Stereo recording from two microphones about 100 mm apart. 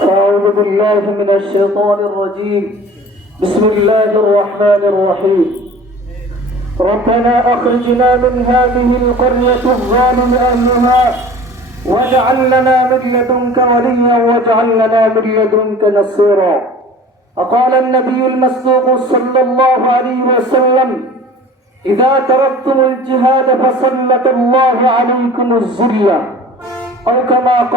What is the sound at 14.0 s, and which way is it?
Music, 55° right (ahead or behind).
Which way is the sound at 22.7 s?
50° right (ahead or behind).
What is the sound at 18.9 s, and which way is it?
Music, 50° right (ahead or behind).